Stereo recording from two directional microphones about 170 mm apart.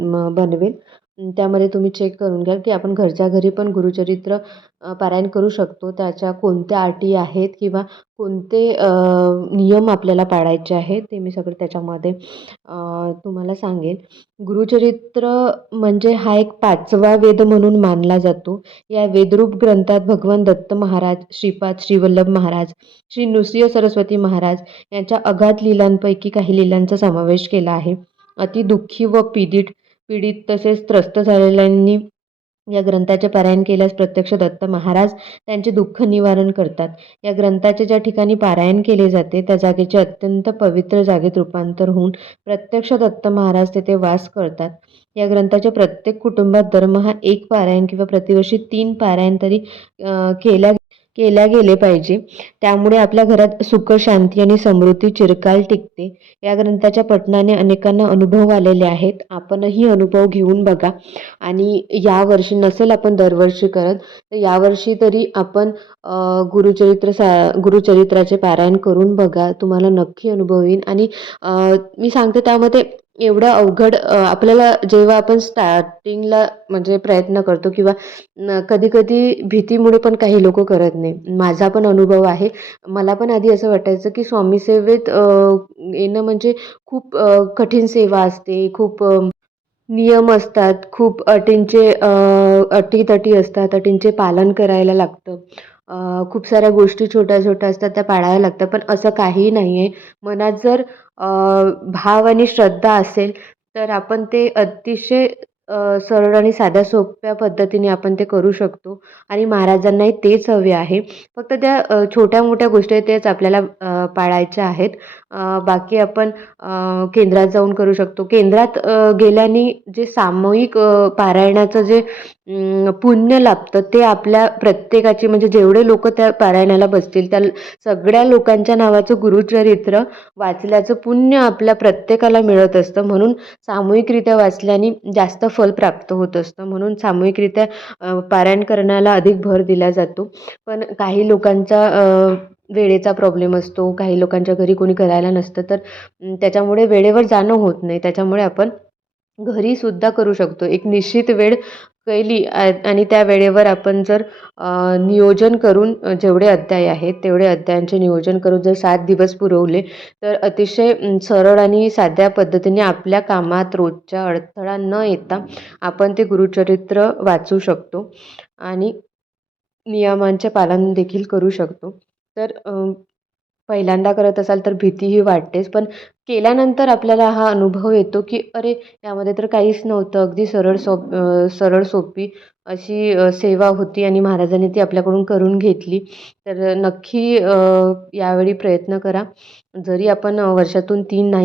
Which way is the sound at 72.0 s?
35° right (ahead or behind).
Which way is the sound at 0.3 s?
40° right (ahead or behind).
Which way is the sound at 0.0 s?
25° right (ahead or behind).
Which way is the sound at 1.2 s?
30° right (ahead or behind).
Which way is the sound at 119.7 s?
10° right (ahead or behind).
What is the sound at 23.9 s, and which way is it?
Speech, 35° right (ahead or behind).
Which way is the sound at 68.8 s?
20° right (ahead or behind).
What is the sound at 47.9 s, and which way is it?
A woman's voice, 40° right (ahead or behind).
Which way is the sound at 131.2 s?
Centre (ahead or behind).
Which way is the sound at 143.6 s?
5° left (ahead or behind).